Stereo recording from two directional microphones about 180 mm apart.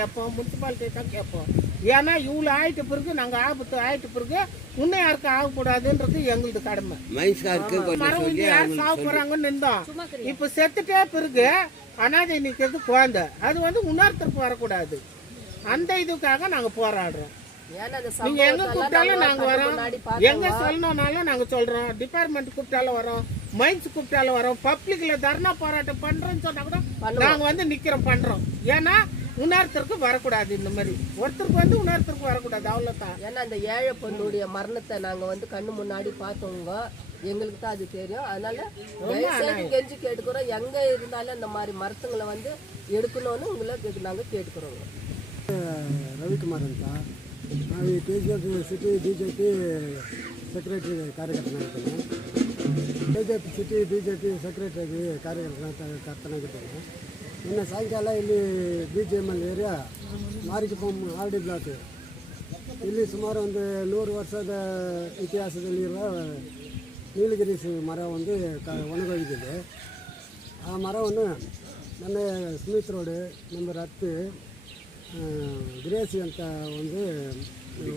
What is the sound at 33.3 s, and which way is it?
Speech, 20° left (ahead or behind).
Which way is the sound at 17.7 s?
15° left (ahead or behind).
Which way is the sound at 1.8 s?
45° left (ahead or behind).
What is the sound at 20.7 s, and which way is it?
Speech, 55° left (ahead or behind).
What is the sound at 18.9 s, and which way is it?
Speech, 60° left (ahead or behind).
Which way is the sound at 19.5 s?
55° left (ahead or behind).